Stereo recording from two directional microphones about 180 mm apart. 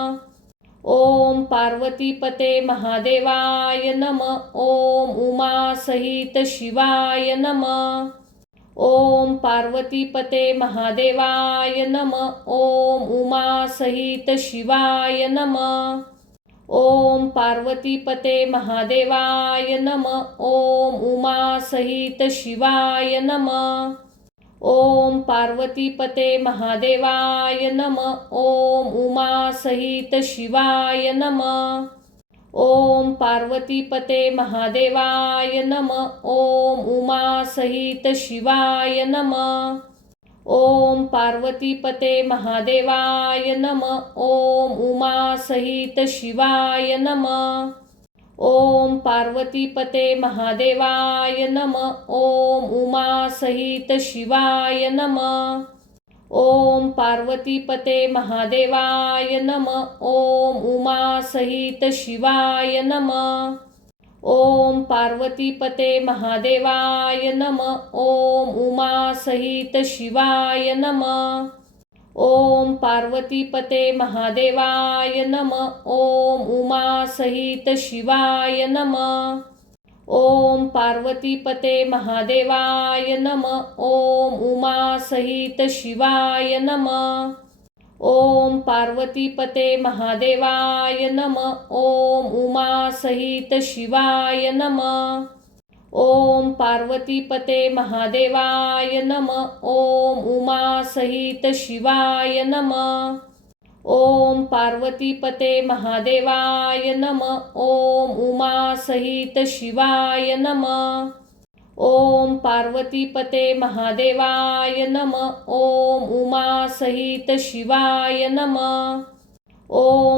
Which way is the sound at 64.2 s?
30° left (ahead or behind).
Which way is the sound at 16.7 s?
30° left (ahead or behind).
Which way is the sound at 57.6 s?
35° left (ahead or behind).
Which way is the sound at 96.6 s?
30° left (ahead or behind).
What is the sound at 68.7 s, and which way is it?
Speech, 30° left (ahead or behind).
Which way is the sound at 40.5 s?
30° left (ahead or behind).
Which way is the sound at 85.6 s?
35° left (ahead or behind).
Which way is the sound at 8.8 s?
30° left (ahead or behind).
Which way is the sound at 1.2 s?
30° left (ahead or behind).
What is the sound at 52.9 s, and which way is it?
Speech, 30° left (ahead or behind).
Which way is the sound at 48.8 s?
30° left (ahead or behind).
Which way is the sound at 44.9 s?
35° left (ahead or behind).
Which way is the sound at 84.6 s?
30° left (ahead or behind).